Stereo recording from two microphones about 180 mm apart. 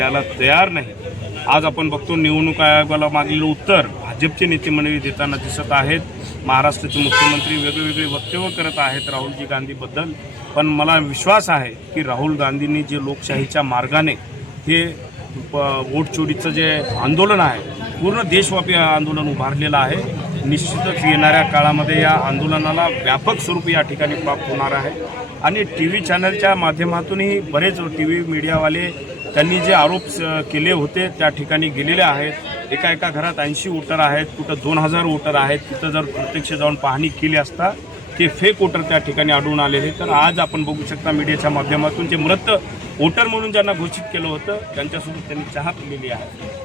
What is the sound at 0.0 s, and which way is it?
A man's voice, 10° right (ahead or behind).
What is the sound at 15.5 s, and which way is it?
A man's voice, 15° right (ahead or behind).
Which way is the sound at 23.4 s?
20° right (ahead or behind).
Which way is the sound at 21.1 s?
10° right (ahead or behind).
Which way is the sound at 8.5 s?
10° right (ahead or behind).